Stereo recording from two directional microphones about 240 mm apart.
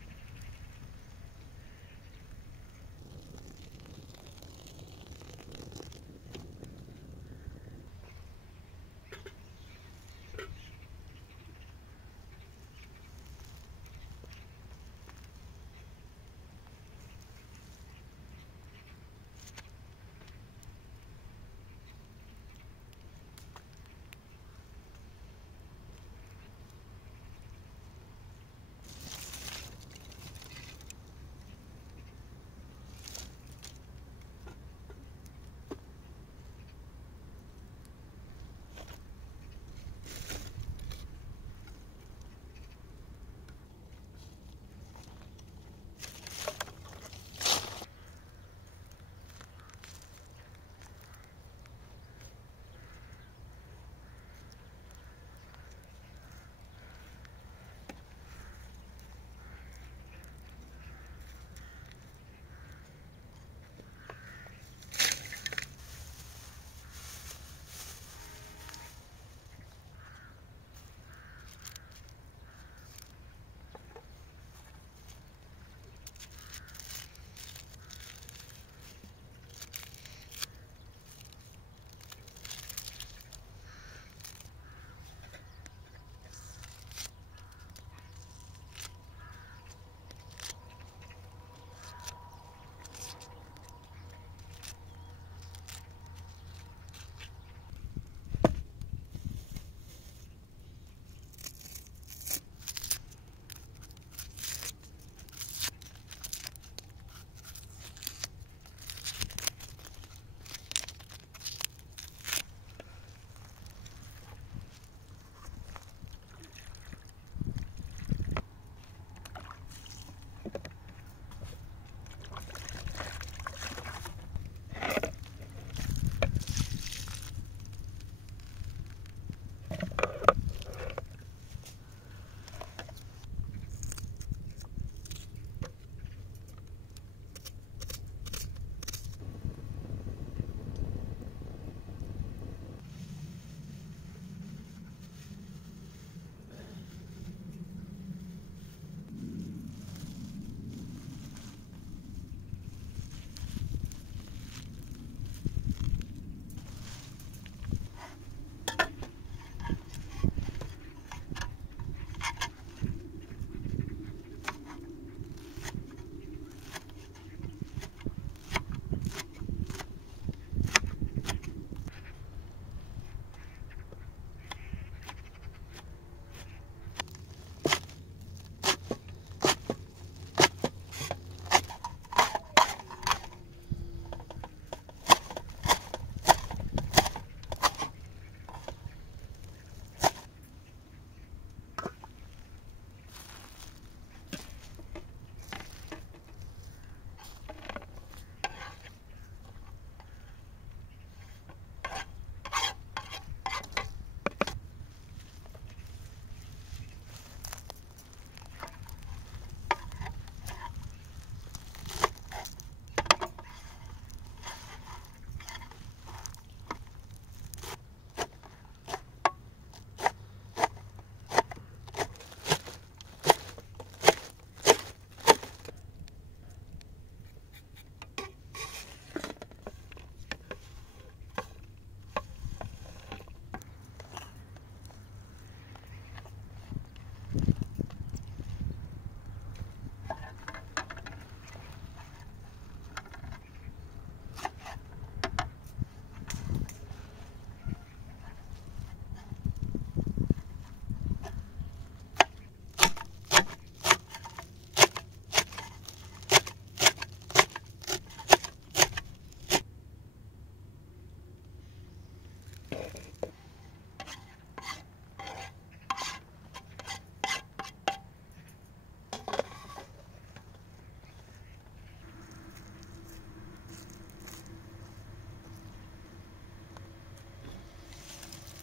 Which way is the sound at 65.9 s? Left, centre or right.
Centre.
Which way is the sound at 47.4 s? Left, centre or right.
Left.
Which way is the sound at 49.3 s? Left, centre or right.
Centre.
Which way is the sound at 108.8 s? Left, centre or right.
Centre.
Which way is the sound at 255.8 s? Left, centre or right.
Centre.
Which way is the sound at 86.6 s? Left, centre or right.
Centre.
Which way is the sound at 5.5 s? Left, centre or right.
Centre.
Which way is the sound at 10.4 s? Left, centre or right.
Centre.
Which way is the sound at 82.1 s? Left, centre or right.
Centre.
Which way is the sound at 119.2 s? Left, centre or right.
Centre.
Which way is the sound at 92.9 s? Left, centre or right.
Centre.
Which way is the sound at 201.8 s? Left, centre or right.
Centre.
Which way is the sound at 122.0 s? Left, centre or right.
Centre.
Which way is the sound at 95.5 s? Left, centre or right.
Centre.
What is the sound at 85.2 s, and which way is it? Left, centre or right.
Chicken, right.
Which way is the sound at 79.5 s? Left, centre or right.
Centre.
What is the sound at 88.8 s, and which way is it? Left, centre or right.
Crow, centre.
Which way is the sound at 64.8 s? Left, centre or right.
Right.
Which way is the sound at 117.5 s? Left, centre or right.
Centre.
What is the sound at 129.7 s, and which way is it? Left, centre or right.
Patter, centre.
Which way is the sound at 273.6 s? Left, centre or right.
Centre.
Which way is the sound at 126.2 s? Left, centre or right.
Centre.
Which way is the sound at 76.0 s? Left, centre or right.
Centre.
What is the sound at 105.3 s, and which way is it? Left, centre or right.
Tearing, centre.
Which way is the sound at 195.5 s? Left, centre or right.
Centre.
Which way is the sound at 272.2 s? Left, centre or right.
Centre.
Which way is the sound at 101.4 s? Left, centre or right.
Centre.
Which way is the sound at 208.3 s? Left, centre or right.
Centre.